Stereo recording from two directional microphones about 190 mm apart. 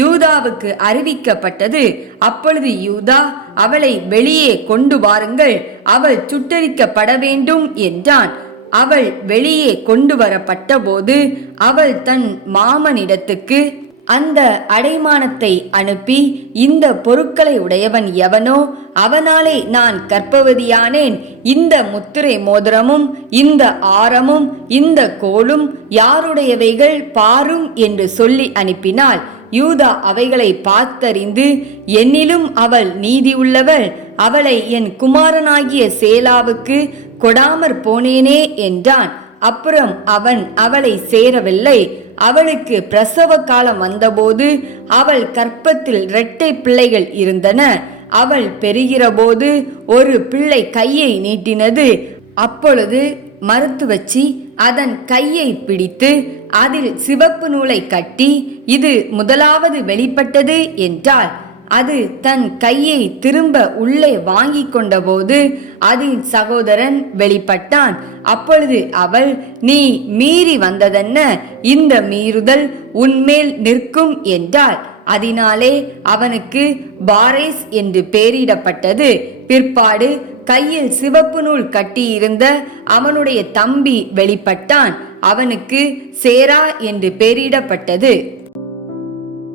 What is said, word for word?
யூதாவுக்கு அறிவிக்கப்பட்டது. அப்பொழுது யூதா, அவளை வெளியே கொண்டு வாருங்கள், அவள் சுட்டெரிக்கப்பட வேண்டும் என்றான். அவள் வெளியே கொண்டு வரப்பட்ட போது அவள் தன் மாமனிடத்துக்கு அந்த அடைமானத்தை அனுப்பி, இந்த பொருட்களை உடையவன் எவனோ அவனாலே நான் கர்ப்பவதியானேன். இந்த முத்திரை மோதிரமும் இந்த ஆரமும் இந்த கோலும் யாருடையவைகள் பாரும் என்று சொல்லி அனுப்பினாள். யூதா அவைகளை பார்த்தறிந்து, என்னிலும் அவள் நீதி உள்ளவள், அவளை என் குமாரனாகிய சேலாவுக்கு கொடாமற் போனேனே என்றான். அப்புறம் அவன் அவளை சேரவில்லை. அவளுக்கு பிரசவ காலம் வந்தபோது அவள் கற்பத்தில் இரட்டை பிள்ளைகள் இருந்தன. அவள் பெறுகிற போது ஒரு பிள்ளை கையை நீட்டினது. அப்பொழுது மருத்துவச்சி அதன் கையை பிடித்து அதில் சிவப்பு நூலை கட்டி, இது முதலாவது வெளிப்பட்டது என்றாள். அது தன் கையை திரும்ப உள்ளே வாங்கி கொண்ட போது அதின் சகோதரன் வெளிப்பட்டான். அப்பொழுது அவள், நீ மீறி வந்ததென்ன? இந்த மீறுதல் உன்மேல் நிற்கும் என்றாள். அதனாலே அவனுக்கு பாரேஸ் என்று பெயரிடப்பட்டது. பிற்பாடு கையில் சிவப்பு நூல் கட்டியிருந்த அவனுடைய தம்பி வெளிப்பட்டான். அவனுக்கு சேரா என்று பெயரிடப்பட்டது.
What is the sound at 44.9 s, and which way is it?
A woman's voice, 40° right (ahead or behind).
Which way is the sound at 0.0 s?
50° right (ahead or behind).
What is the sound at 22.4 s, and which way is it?
A man's voice, 40° right (ahead or behind).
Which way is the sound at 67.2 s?
45° right (ahead or behind).